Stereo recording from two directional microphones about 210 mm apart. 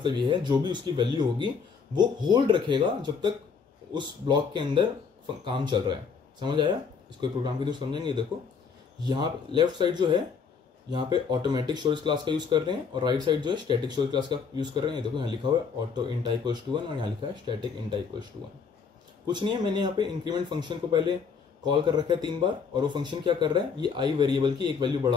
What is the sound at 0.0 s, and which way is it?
Speech, 20° right (ahead or behind).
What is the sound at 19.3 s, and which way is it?
Speech, 20° right (ahead or behind).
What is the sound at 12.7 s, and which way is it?
Speech, 20° right (ahead or behind).